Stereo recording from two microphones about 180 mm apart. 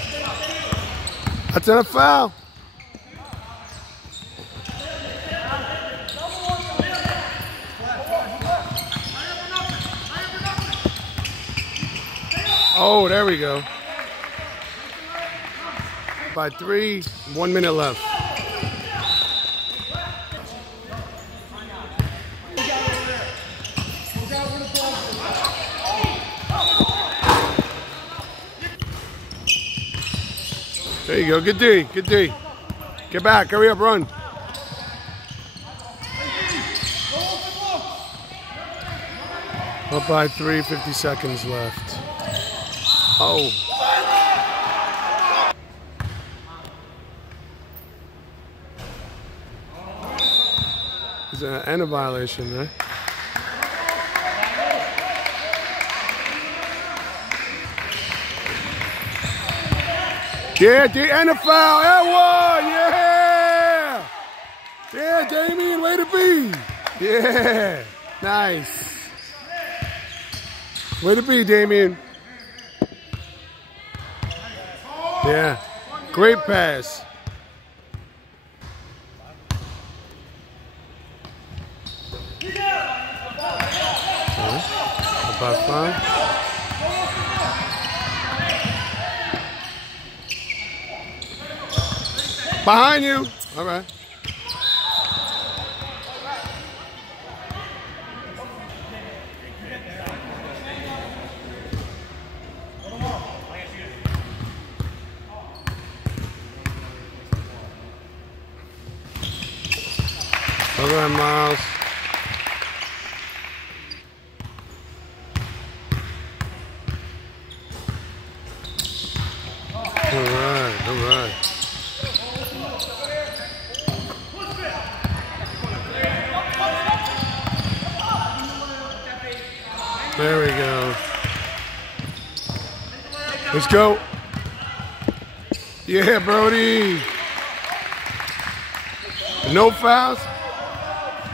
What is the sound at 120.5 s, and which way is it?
Basketball bounce, 10° right (ahead or behind).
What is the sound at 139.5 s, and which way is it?
Speech, 5° left (ahead or behind).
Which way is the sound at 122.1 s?
35° left (ahead or behind).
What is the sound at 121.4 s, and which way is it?
Speech, 10° right (ahead or behind).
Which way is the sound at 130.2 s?
5° left (ahead or behind).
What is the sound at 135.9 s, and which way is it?
Speech, 5° right (ahead or behind).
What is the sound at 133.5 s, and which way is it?
Speech, centre (ahead or behind).